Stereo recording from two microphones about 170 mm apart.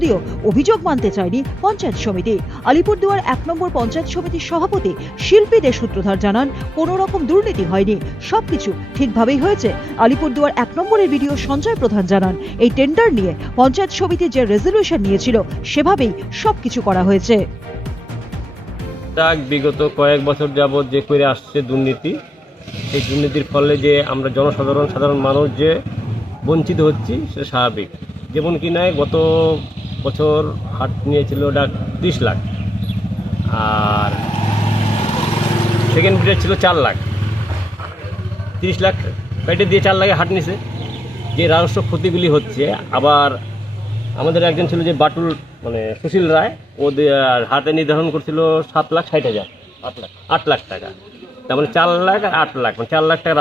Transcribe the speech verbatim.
যদিও অভিযোগ মানতে চায়নি পঞ্চায়েত সমিতি। আলিপুরদুয়ার এক নম্বর পঞ্চায়েত সমিতির সভাপতি শিল্পী দে সূত্রধর জানান, কোনো রকম দুর্নীতি হয়নি, সবকিছু ঠিকভাবেই হয়েছে। আলিপুরদুয়ার এক নম্বরের বিডিও সঞ্জয় প্রধান জানান, এই টেন্ডার নিয়ে পঞ্চায়েত সমিতি যে রেজলিউশন নিয়েছিল সেভাবেই সবকিছু করা হয়েছে। বিগত কয়েক বছর যাবৎ যে করে আসছে দুর্নীতি, এই দুর্নীতির ফলে যে আমরা জনসাধারণ সাধারণ মানুষ যে বঞ্চিত হচ্ছি সেটা স্বাভাবিক। যেমন কি নয়, গত বছর হাট নিয়েছিল ওটা ত্রিশ লাখ, আর সেকেন্ড বিডার ছিল চার লাখ। তিরিশ লাখ পেটে দিয়ে চার লাখে হাট নিছে। যে রাজস্ব ক্ষতিগুলি হচ্ছে, আবার আমাদের একজন ছিল যে বাটুল মানে সুশীল রায়, ও হাটে নির্ধারণ করছিল সাত লাখ ষাট হাজার আট লাখ আট লাখ টাকা, তার মানে চার লাখ আর আট লাখ মানে চার লাখ টাকা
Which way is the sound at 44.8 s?
15° left (ahead or behind).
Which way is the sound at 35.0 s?
35° left (ahead or behind).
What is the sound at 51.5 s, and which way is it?
A man's voice, 5° right (ahead or behind).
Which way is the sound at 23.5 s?
20° left (ahead or behind).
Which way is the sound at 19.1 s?
25° left (ahead or behind).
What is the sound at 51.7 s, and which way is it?
Speech, 20° left (ahead or behind).